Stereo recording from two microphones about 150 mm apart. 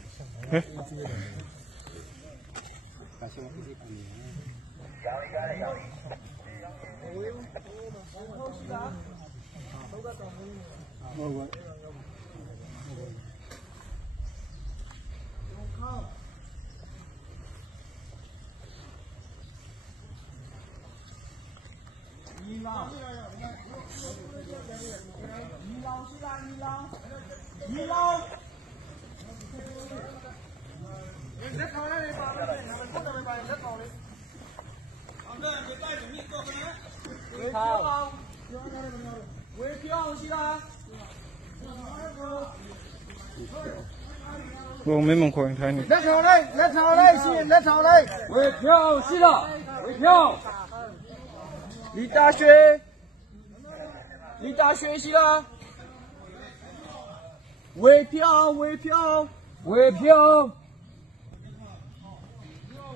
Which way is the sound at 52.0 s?
70° left (ahead or behind).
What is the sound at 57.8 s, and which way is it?
A man's voice, 30° left (ahead or behind).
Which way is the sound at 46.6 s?
65° left (ahead or behind).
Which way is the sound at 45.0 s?
Centre (ahead or behind).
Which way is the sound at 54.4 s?
40° left (ahead or behind).